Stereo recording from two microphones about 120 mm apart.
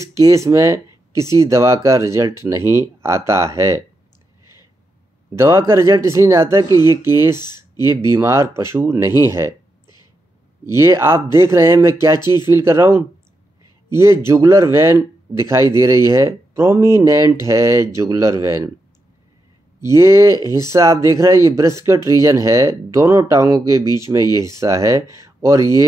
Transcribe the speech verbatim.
Case में किसी दवा का रिजल्ट नहीं आता है। दवा का रिजल्ट इसलिए नहीं आता कि ये केस ये बीमार पशु नहीं है। ये आप देख रहे हैं मैं क्या चीज़ फील कर रहा हूँ, ये जुगुलर वेन दिखाई दे रही है, प्रोमिनेंट है जुगुलर वेन। ये हिस्सा आप देख रहे हैं, ये ब्रेस्ट कट रीजन है, दोनों टांगों के बीच में ये हिस्सा है और ये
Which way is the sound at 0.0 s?
25° right (ahead or behind).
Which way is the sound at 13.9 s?
20° right (ahead or behind).